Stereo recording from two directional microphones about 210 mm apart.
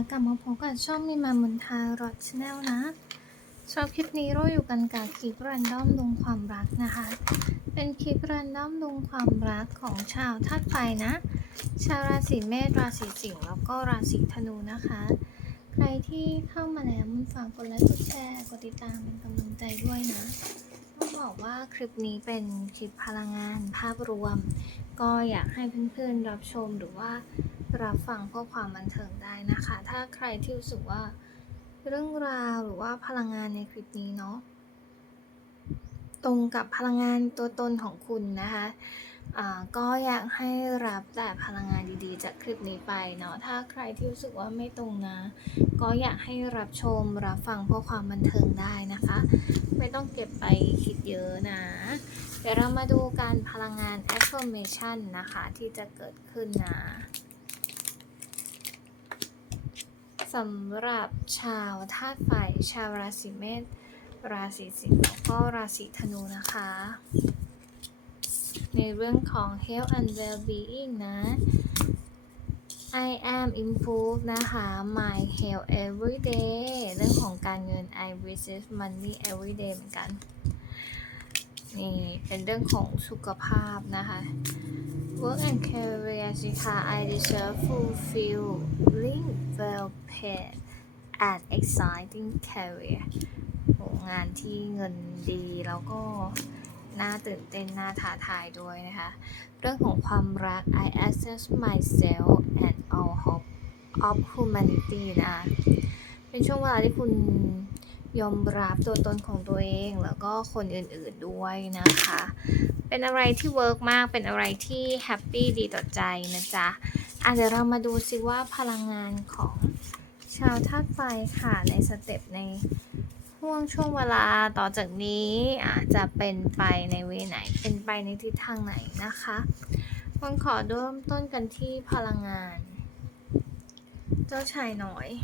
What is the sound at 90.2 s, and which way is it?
Speech, 10° left (ahead or behind).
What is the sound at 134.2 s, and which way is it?
Speech, 10° left (ahead or behind).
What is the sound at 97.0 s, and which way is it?
Speech, 15° left (ahead or behind).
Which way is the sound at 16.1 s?
25° right (ahead or behind).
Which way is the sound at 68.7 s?
20° left (ahead or behind).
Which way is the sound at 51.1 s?
40° left (ahead or behind).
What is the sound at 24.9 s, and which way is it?
A woman's voice, 35° left (ahead or behind).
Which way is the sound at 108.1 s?
20° left (ahead or behind).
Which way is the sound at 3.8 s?
10° right (ahead or behind).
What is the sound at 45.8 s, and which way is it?
A woman's voice, 25° left (ahead or behind).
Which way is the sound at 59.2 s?
30° left (ahead or behind).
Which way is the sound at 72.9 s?
15° left (ahead or behind).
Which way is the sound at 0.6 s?
20° left (ahead or behind).